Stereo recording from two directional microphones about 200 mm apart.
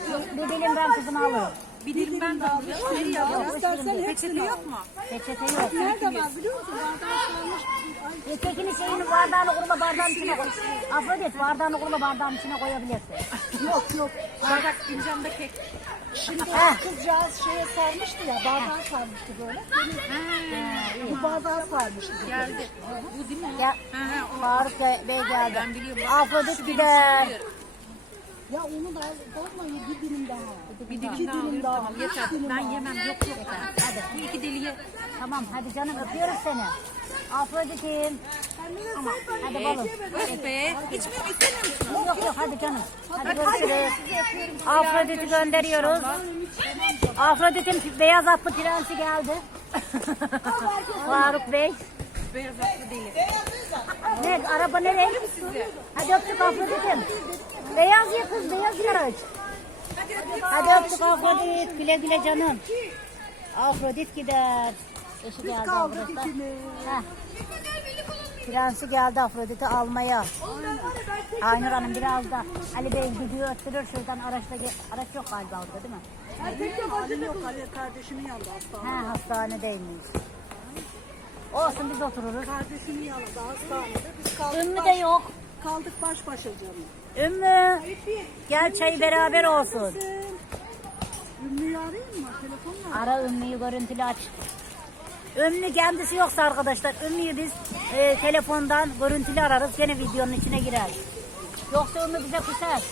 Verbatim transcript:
Bir dilim ben kızım alırım. Bir dilim ben de alıyorum. Nereye alıyorsun? İstersen hepsini yok mu? Peçete yok. Nerede var biliyor musun? Ötekinin şeyini bardağını kurma bardağın içine koy. Afrodit bardağını kurma bardağın içine koyabilirsin. Yok yok. Bardak fincanda kek. Şimdi kızcağız şeye sarmıştı ya, bardağı sarmıştı böyle. Bu bardağı sarmıştı. Geldi. Bu değil mi? Ya, Faruk Bey geldi. Ben biliyorum. Afrodit gider. Ya onu da bakmayın bir dilim daha. Bir dilim daha alıyorum tamam yeter. Ben yemem yok yok. Hadi bir iki deliye. Tamam hadi canım öpüyoruz seni. Afrodit'im. Tamam hadi balım. Efe. Hiç mi istemiyor musun? Yok yok hadi canım. Hadi görüşürüz. Afrodit'i gönderiyoruz. Afrodit'in beyaz atlı prensi geldi. Faruk Bey. Beyaz atlı değil. Ne araba ne renk? Hadi öptük Afrodit'im. Beyaz ya kız beyaz araç. Hadi öptük Afrodit. Güle güle canım. Afrodit gider. Eşi geldi Afrodit'e. Prensi geldi Afrodit'i almaya. Aynur Hanım biraz da Ali Bey gidiyor öttürür şuradan araçta araç yok galiba orada değil mi? Ali yok Ali kardeşimin yanında hastanede. He hastanedeymiş. Olsun biz otururuz. Kardeşimin yanında hastanede biz kaldık. Ümmü de yok. Kaldık baş başa canım. Ümmü gel çay beraber olsun. Ümmü'yü arayayım mı? Telefonla. Ara Ümmü'yü görüntülü aç. Ümmü kendisi yoksa arkadaşlar Ümmü'yü biz e, telefondan görüntülü ararız gene videonun içine girer. Yoksa Ümmü bize küser.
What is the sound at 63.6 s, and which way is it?
Speech, 40° left (ahead or behind).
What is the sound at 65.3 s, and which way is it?
Speech, 20° left (ahead or behind).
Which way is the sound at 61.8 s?
35° left (ahead or behind).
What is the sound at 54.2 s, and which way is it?
Speech, 10° left (ahead or behind).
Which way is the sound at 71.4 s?
10° left (ahead or behind).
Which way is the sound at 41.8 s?
10° left (ahead or behind).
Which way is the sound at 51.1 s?
10° left (ahead or behind).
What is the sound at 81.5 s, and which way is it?
Speech, 10° left (ahead or behind).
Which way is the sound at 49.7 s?
10° right (ahead or behind).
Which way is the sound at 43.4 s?
15° left (ahead or behind).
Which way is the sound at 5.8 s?
25° right (ahead or behind).